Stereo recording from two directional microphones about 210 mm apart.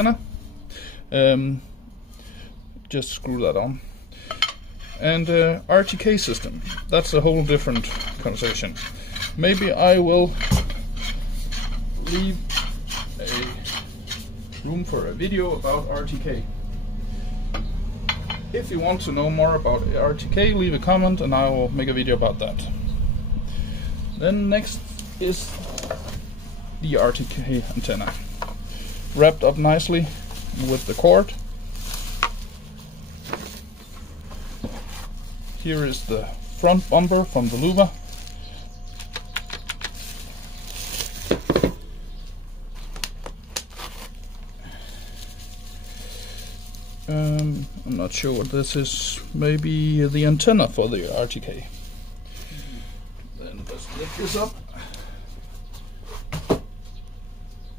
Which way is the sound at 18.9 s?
60° left (ahead or behind).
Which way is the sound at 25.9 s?
10° right (ahead or behind).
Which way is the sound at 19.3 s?
55° left (ahead or behind).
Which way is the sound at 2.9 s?
40° left (ahead or behind).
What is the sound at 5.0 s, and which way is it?
Speech, 50° left (ahead or behind).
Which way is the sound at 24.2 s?
55° left (ahead or behind).